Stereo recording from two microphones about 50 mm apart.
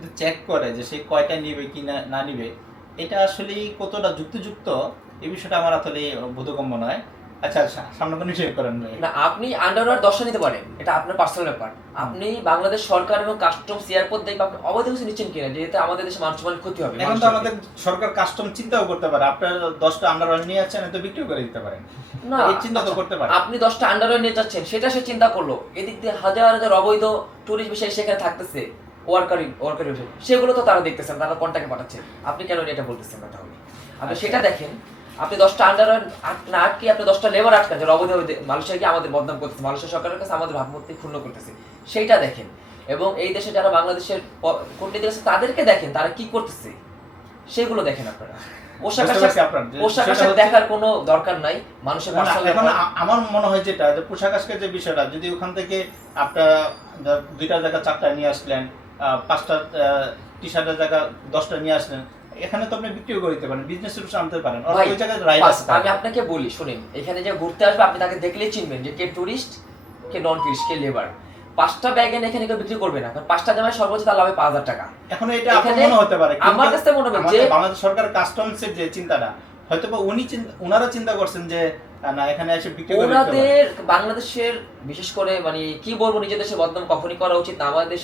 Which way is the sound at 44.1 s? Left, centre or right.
Centre.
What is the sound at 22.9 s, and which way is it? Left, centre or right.
A man's voice, right.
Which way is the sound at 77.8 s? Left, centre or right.
Centre.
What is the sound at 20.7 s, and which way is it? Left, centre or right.
Speech, centre.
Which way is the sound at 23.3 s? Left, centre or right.
Centre.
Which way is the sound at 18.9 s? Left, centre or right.
Centre.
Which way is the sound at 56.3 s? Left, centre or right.
Centre.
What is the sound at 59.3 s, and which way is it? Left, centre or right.
Speech, centre.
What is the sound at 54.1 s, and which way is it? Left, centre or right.
Speech, centre.